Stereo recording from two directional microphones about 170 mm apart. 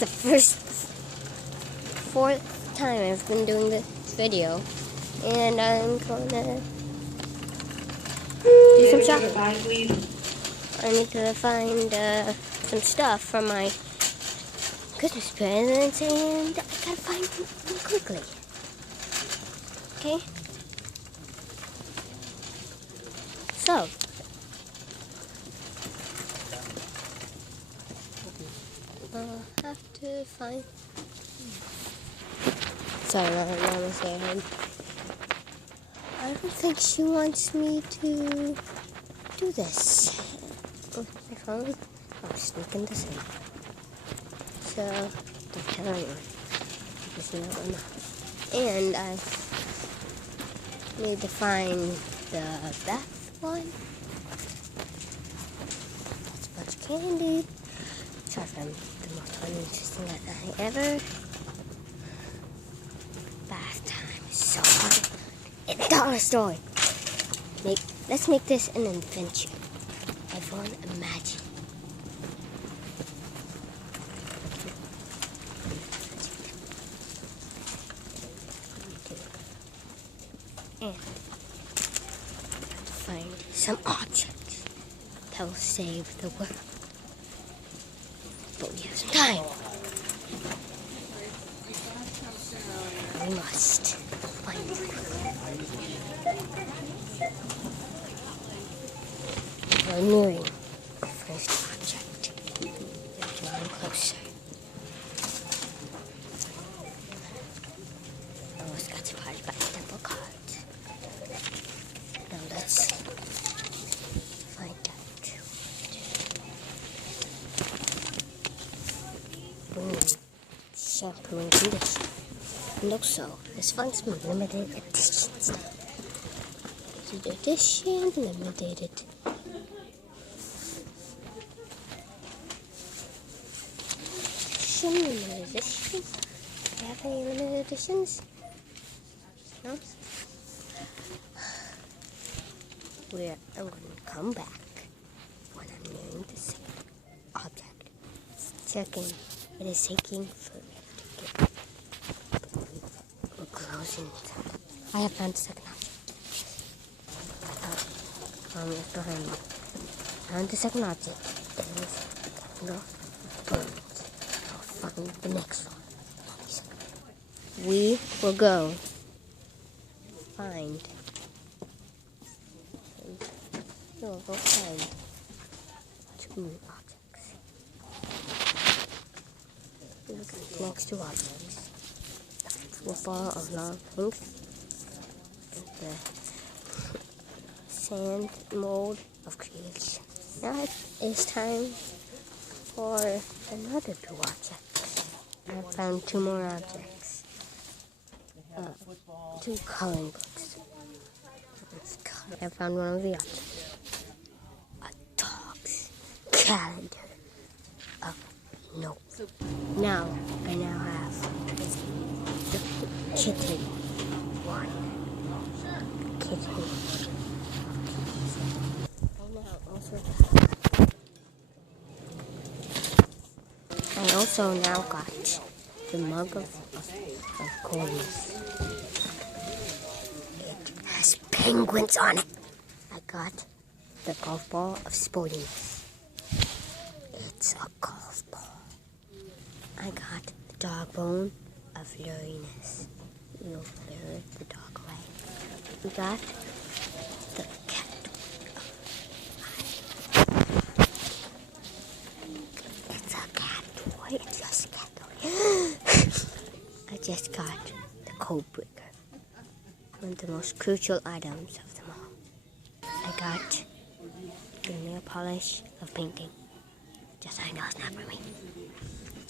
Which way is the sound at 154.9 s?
30° left (ahead or behind).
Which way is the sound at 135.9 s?
25° right (ahead or behind).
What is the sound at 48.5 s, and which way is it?
Speech, 10° left (ahead or behind).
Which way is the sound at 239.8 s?
10° left (ahead or behind).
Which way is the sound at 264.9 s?
10° left (ahead or behind).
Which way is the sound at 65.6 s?
5° left (ahead or behind).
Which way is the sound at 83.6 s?
10° left (ahead or behind).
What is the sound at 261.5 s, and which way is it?
Whispering, 10° left (ahead or behind).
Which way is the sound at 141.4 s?
25° left (ahead or behind).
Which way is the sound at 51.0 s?
10° left (ahead or behind).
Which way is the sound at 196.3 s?
5° left (ahead or behind).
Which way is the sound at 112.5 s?
15° left (ahead or behind).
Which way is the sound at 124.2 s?
10° left (ahead or behind).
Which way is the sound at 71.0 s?
Centre (ahead or behind).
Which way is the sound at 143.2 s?
10° left (ahead or behind).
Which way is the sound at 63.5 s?
10° left (ahead or behind).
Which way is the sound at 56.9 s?
15° left (ahead or behind).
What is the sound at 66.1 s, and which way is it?
Speech, 5° left (ahead or behind).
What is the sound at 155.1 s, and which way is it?
A woman's voice, 15° left (ahead or behind).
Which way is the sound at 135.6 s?
30° right (ahead or behind).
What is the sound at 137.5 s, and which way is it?
Speech, 15° left (ahead or behind).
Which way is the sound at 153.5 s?
Centre (ahead or behind).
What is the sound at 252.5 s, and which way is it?
Whispering, 15° left (ahead or behind).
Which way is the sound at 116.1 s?
30° right (ahead or behind).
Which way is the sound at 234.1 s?
10° left (ahead or behind).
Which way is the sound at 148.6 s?
10° left (ahead or behind).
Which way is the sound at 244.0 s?
10° left (ahead or behind).